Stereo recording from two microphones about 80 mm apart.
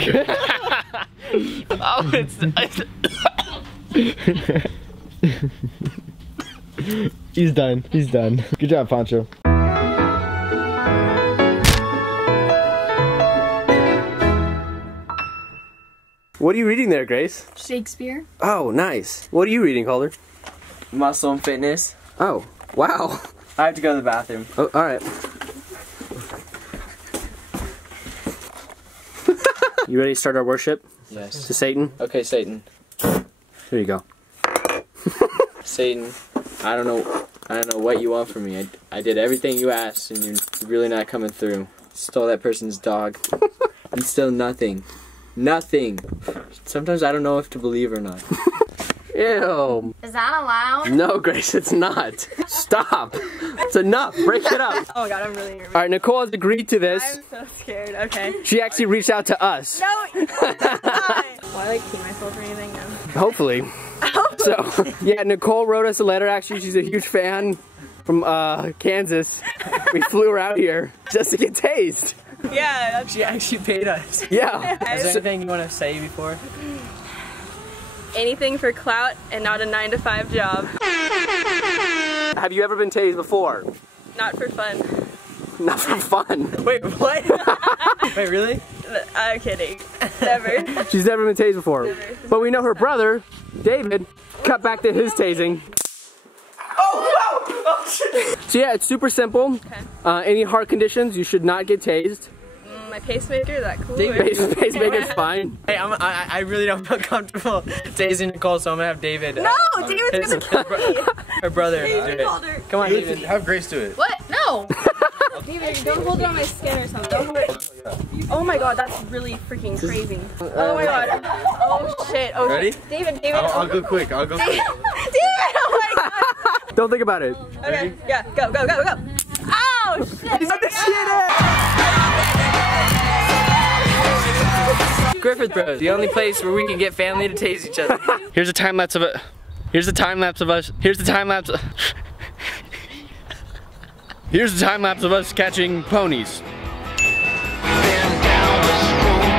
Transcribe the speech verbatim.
Oh, it's... He's done. He's done. Good job, Poncho. What are you reading there, Grace? Shakespeare. Oh, nice. What are you reading, Calder? Muscle and Fitness. Oh, wow. I have to go to the bathroom. Oh, all right. You ready to start our worship? Yes. To Satan? Okay, Satan. Here you go. Satan, I don't know I don't know what you want from me. I, I did everything you asked and you're really not coming through. Stole that person's dog. And still nothing. Nothing. Sometimes I don't know if to believe or not. Ew. Is that allowed? No, Grace, it's not. Stop. It's enough. Break it up. Oh my god, I'm really nervous. Alright, Nicole has agreed to this. I'm so scared. Okay. She actually reached out to us. No, you did not. Will I like pee myself or anything? No. Hopefully. So, yeah, Nicole wrote us a letter. Actually, she's a huge fan from uh, Kansas. We flew her out here just to get tased. Yeah, that's she actually paid us. Yeah. Is there anything you want to say before? Anything for clout and not a nine to five job. Have you ever been tased before? Not for fun. Not for fun? Wait, what? Wait, really? I'm kidding. Never. She's never been tased before. Never. But we know her brother, David, cut back to his tasing. Oh, no! Oh, shit. So yeah, it's super simple. Okay. Uh, any heart conditions, you should not get tased. Mm, my pacemaker, is that cool? Pace, pacemaker's fine. Hey, I'm, I, I really don't feel comfortable tasing Nicole, so I'm gonna have David. No, uh, David's his, gonna kill me. Her brother do it. Her. Come on, David. Have Grace do it. What? No! David, don't hold it on my skin or something. Don't hold it. Oh my god, that's really freaking crazy. Oh my god. Oh shit. Oh, Ready? David, David. I'll, I'll go quick. I'll go quick. David, oh my god. Don't think about it. Okay. Ready? Yeah. Go, go, go, go. Oh shit. Griffith Bros, the only place where we can get family to tase each other. Here's a time lapse of it. Here's a time lapse of us. Here's the time lapse. Of Here's the time lapse of us catching ponies.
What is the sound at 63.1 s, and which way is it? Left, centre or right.
Speech, left.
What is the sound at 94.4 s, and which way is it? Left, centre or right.
Speech, left.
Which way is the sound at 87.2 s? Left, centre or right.
Left.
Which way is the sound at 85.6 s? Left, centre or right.
Left.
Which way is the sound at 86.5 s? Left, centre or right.
Right.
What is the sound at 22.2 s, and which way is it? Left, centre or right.
Speech, centre.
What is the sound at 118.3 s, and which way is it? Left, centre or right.
Speech, centre.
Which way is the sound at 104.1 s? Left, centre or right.
Left.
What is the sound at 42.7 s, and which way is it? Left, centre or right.
Speech, centre.